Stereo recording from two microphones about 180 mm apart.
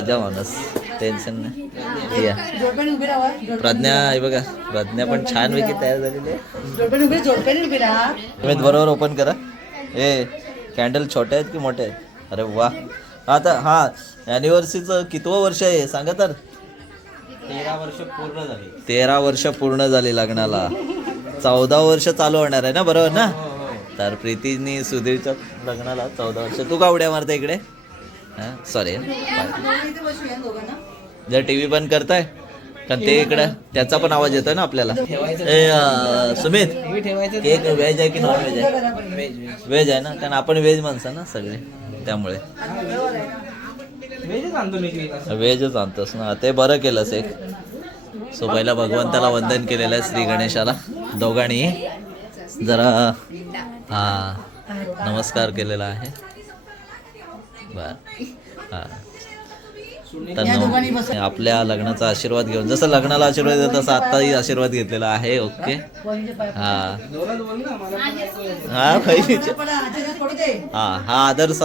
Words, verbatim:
माणूस टेन्शन नाही. या प्रज्ञा हे बघा, प्रज्ञा पण छान पैकी तयार झालेली आहे. तुम्ही बरोबर ओपन करा. ए कॅन्डल छोटे आहेत की मोठे आहेत? अरे वा. आता हा ॲनिव्हर्सरीचं कितवं वर्ष आहे सांगा तर? तेरा वर्ष पूर्ण झाली. तेरा वर्ष पूर्ण झाली लग्नाला. चौदा वर्ष चालू होणार आहे ना, बरोबर ना? तर प्रीतीनी सुधीरच्या लग्नाला चौदा वर्ष. तू का उड्या मारता इकडे? हां सॉरी. जर टी व्ही बंद करताय कारण ते इकडे त्याचा पण आवाज येतोय ना आपल्याला. ए सुमित, केक व्हेज आहे की नॉन व्हेज आहे? व्हेज आहे ना, कारण आपण व्हेज माणसं ना सगळे, त्यामुळे व्हेजच आणतोस ना. ते बरं केलंस एक. सो पहिला भगवंताला वंदन केलेलं आहे, श्री गणेशाला दोघांनी जरा हा नमस्कार केलेला आहे. बर हा, तर आपल्या लग्नाचा आशीर्वाद घेऊन जसं लग्नाला आशीर्वाद देतो तसं आत्ताही आशीर्वाद घेतलेला आहे. ओके हा हा हा हा आदर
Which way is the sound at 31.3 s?
5° left (ahead or behind).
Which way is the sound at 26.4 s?
20° left (ahead or behind).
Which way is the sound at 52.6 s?
15° right (ahead or behind).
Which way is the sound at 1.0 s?
10° left (ahead or behind).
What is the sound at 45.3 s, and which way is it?
A man's voice, 5° left (ahead or behind).